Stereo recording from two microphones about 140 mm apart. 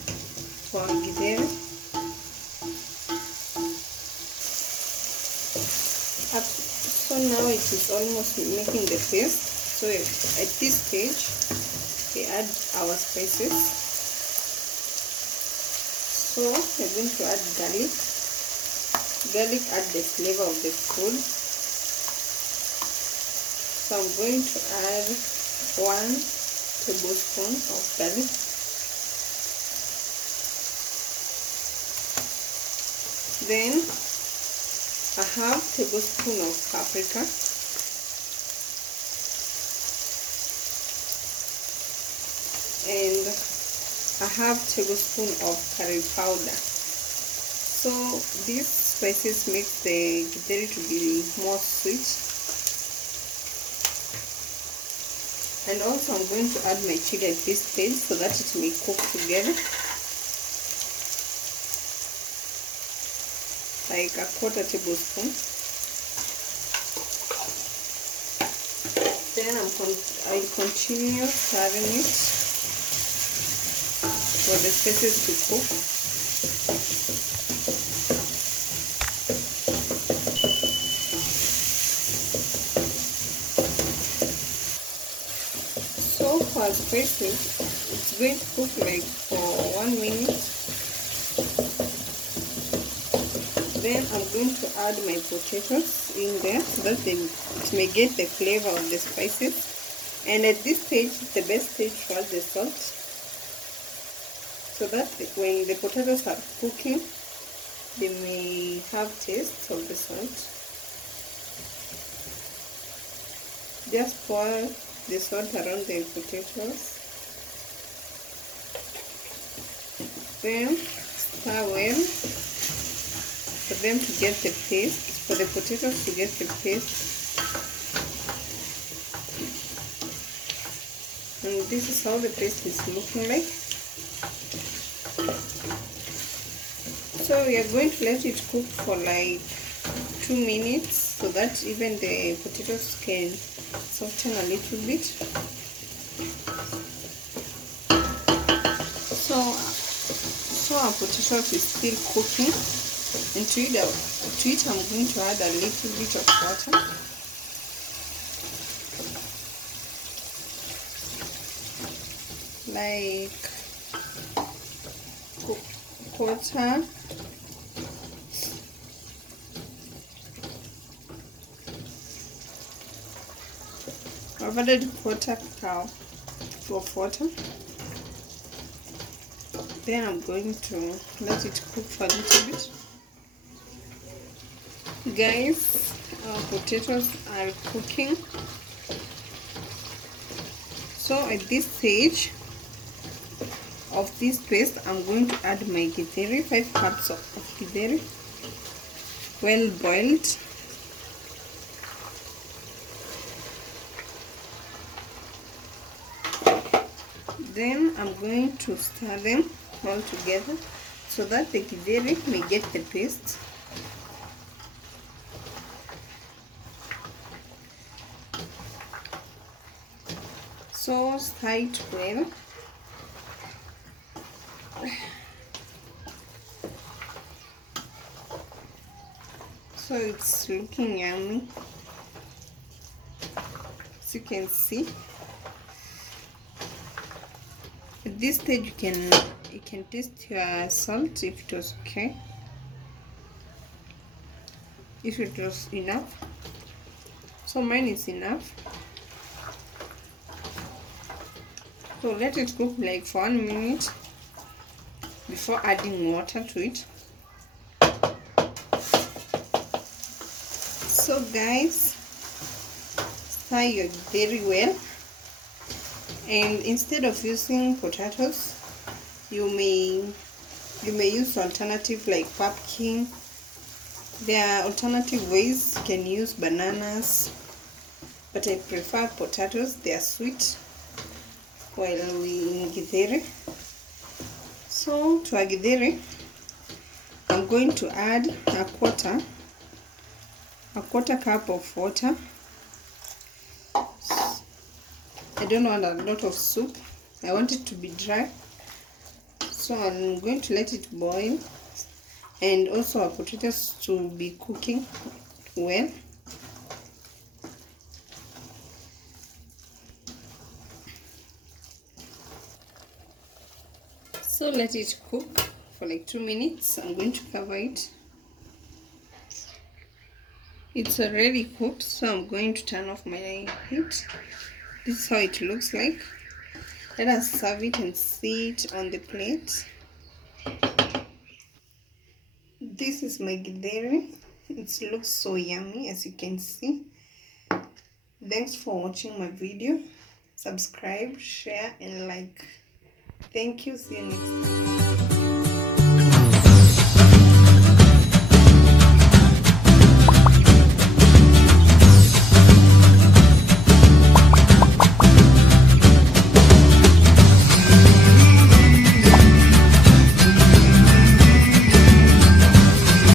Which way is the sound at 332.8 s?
65° left (ahead or behind).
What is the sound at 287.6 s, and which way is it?
Speech, 75° left (ahead or behind).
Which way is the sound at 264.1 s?
70° left (ahead or behind).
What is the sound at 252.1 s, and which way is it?
Speech, 90° left.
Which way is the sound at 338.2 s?
75° left (ahead or behind).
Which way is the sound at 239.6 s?
80° left.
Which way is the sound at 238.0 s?
90° left.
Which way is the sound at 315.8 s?
80° left.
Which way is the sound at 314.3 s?
65° left (ahead or behind).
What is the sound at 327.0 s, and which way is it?
Speech, 90° left.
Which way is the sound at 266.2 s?
70° left (ahead or behind).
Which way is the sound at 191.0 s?
80° left.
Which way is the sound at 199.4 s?
70° left (ahead or behind).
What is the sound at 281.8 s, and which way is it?
Speech, 75° left (ahead or behind).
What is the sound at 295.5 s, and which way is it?
Speech, 85° left.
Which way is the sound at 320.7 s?
60° left (ahead or behind).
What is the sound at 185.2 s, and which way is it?
Speech, 70° left (ahead or behind).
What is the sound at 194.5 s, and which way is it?
Speech, 90° left.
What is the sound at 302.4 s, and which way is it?
Speech, 85° left.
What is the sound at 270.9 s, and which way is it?
Speech, 80° left.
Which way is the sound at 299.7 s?
90° left.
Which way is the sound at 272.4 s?
65° left (ahead or behind).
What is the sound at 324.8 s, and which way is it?
Speech, 90° left.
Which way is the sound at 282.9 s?
90° left.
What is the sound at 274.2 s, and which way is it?
Speech, 70° left (ahead or behind).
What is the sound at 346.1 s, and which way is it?
Music, centre (ahead or behind).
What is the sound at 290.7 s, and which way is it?
Speech, 65° left (ahead or behind).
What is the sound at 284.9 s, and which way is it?
Speech, 70° left (ahead or behind).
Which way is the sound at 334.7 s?
75° left (ahead or behind).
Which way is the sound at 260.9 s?
90° left.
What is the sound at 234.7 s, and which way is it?
Speech, 90° left.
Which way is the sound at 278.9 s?
70° left (ahead or behind).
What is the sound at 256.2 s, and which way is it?
Speech, 90° left.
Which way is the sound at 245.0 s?
85° left.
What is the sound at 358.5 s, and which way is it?
Music, centre (ahead or behind).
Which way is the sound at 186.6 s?
55° left (ahead or behind).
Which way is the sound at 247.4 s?
80° left.